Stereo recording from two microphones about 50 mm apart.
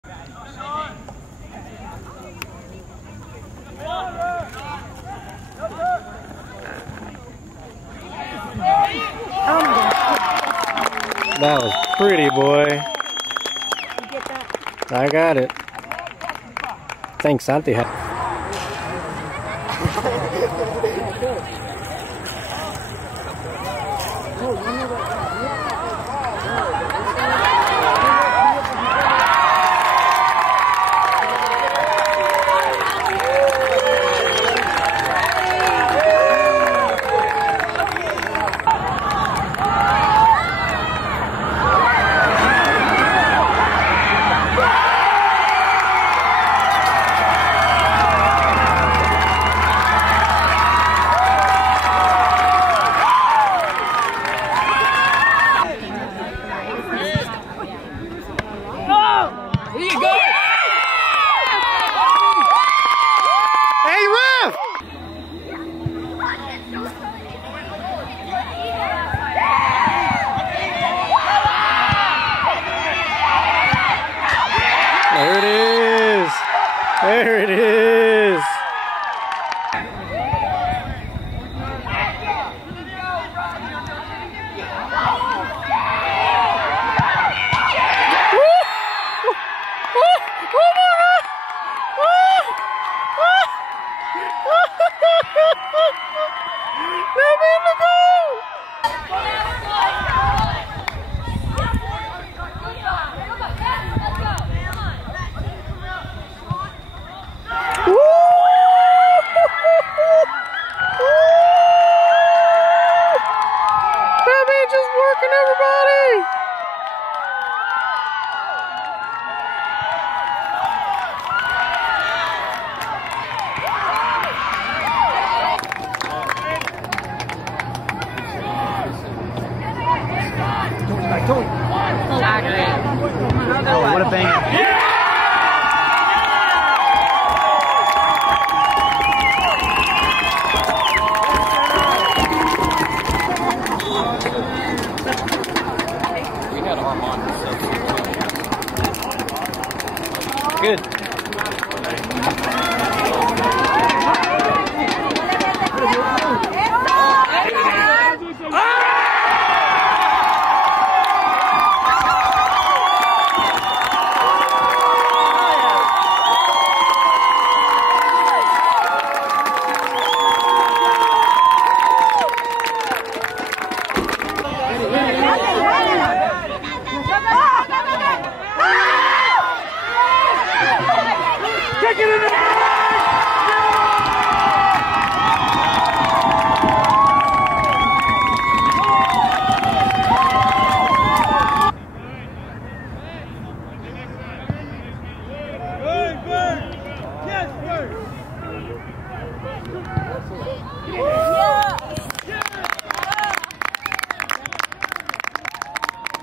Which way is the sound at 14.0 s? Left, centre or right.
Left.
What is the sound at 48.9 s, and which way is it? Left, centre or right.
Music, right.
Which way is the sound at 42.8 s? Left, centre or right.
Right.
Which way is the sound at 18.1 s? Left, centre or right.
Centre.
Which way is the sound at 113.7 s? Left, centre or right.
Right.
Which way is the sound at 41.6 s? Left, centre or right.
Right.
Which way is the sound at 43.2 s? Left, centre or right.
Right.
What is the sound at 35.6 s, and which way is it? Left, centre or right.
Music, right.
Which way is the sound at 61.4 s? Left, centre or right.
Left.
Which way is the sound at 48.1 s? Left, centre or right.
Right.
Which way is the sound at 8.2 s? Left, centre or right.
Left.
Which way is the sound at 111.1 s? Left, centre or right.
Centre.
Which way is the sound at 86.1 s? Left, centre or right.
Left.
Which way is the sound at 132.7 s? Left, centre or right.
Right.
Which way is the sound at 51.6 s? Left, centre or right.
Right.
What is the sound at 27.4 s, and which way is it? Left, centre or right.
Run, right.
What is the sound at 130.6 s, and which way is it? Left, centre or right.
Crowd, right.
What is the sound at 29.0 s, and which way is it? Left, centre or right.
Cheering, right.